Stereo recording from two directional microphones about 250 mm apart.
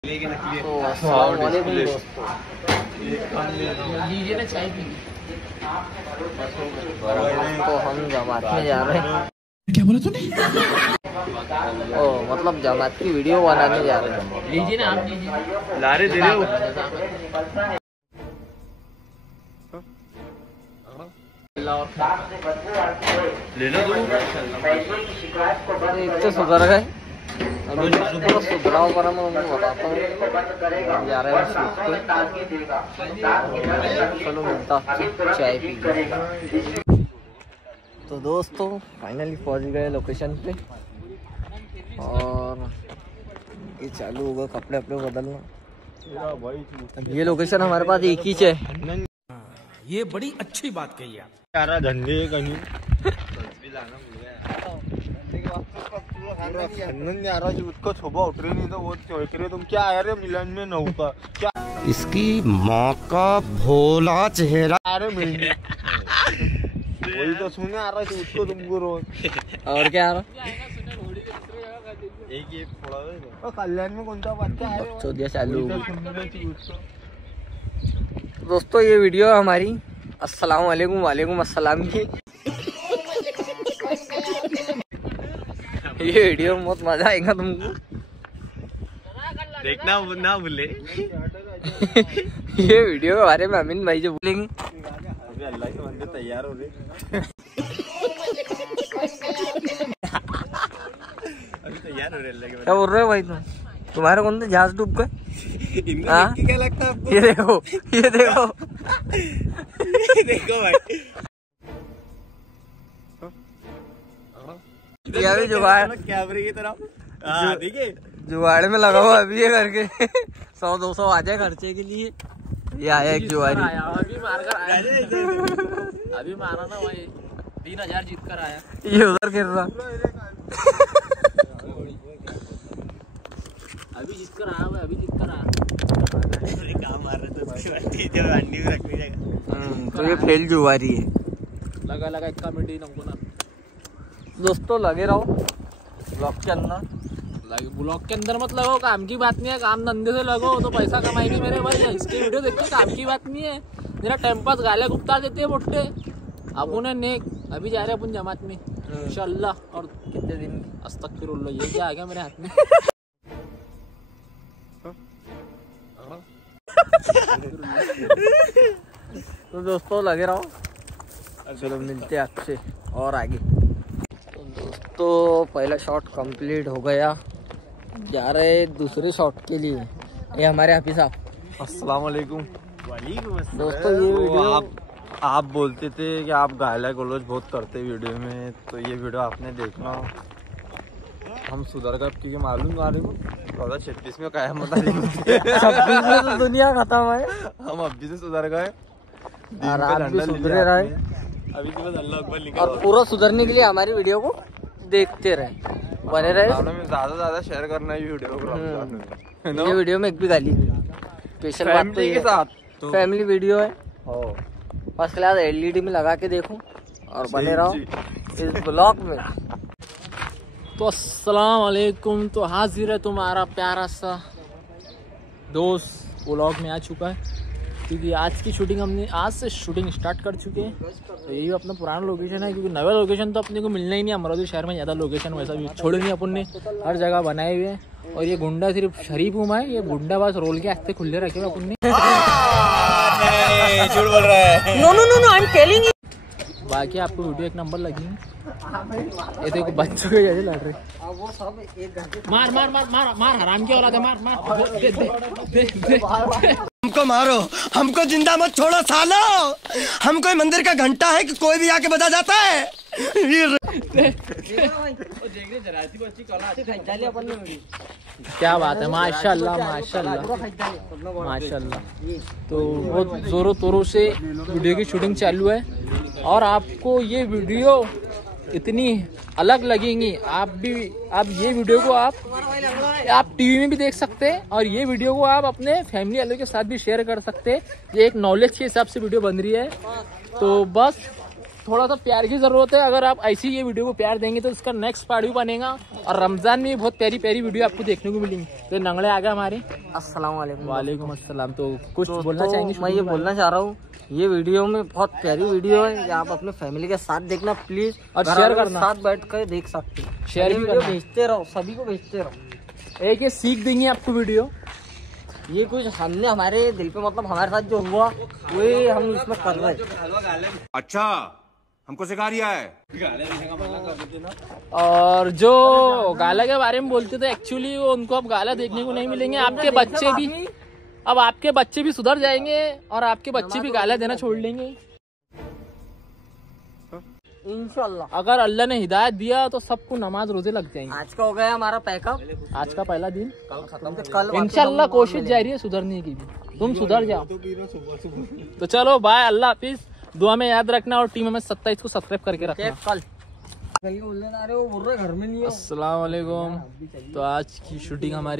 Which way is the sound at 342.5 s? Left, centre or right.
Centre.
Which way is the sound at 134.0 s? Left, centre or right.
Centre.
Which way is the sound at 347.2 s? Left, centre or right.
Right.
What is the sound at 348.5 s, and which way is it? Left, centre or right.
Speech, centre.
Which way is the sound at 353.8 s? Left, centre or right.
Left.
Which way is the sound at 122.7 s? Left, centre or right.
Centre.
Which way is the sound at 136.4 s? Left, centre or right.
Right.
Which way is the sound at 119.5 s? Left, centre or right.
Centre.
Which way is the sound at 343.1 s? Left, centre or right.
Centre.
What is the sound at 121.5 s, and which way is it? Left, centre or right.
Speech, right.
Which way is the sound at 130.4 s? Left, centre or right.
Centre.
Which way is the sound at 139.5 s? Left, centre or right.
Centre.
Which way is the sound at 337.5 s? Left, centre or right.
Centre.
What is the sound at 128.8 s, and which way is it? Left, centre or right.
Speech, centre.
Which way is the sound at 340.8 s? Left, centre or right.
Centre.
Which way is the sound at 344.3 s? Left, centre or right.
Centre.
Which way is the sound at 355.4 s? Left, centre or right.
Centre.